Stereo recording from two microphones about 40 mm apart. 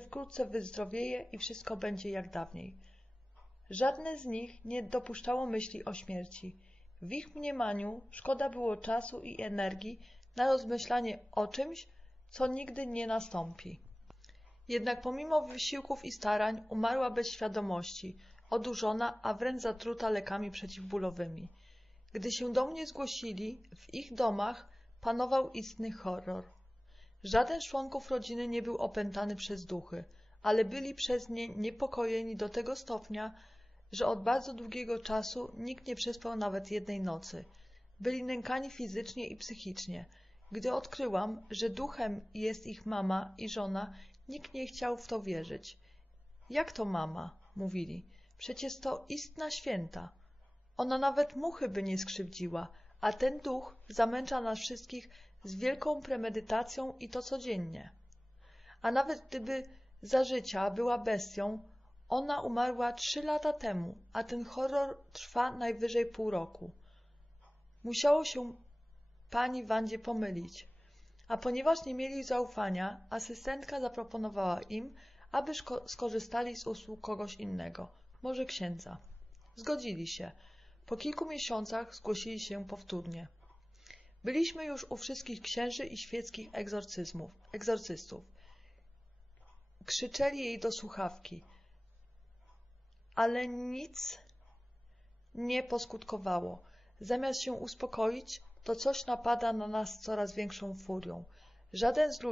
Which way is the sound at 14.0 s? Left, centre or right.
Centre.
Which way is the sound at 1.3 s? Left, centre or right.
Centre.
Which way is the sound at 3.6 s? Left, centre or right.
Left.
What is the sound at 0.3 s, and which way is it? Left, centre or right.
Speech, left.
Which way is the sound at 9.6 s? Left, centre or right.
Centre.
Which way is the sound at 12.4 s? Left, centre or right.
Left.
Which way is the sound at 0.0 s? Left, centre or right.
Left.